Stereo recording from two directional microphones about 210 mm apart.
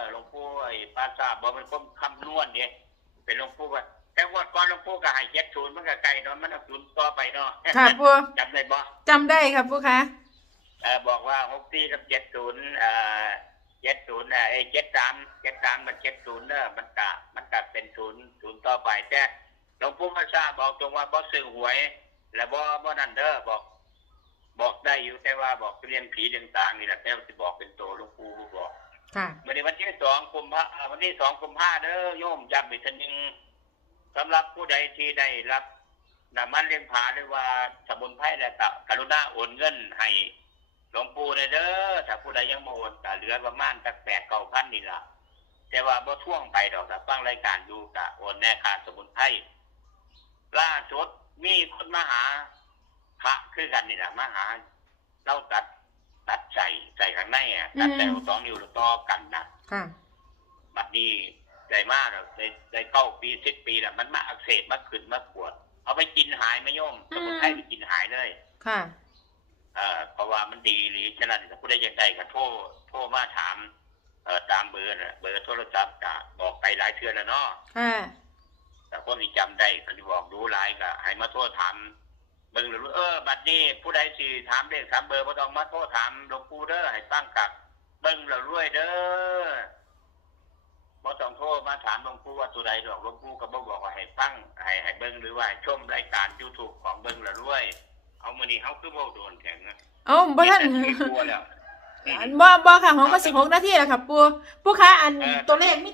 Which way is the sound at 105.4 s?
20° right (ahead or behind).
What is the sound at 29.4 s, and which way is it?
A man's voice, 55° left (ahead or behind).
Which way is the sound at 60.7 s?
55° left (ahead or behind).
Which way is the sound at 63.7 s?
55° left (ahead or behind).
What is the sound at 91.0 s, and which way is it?
A man's voice, 55° left (ahead or behind).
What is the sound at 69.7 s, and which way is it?
A man's voice, 55° left (ahead or behind).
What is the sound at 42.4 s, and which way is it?
A man's voice, 55° left (ahead or behind).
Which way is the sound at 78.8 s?
55° left (ahead or behind).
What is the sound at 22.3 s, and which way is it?
A man's voice, 55° left (ahead or behind).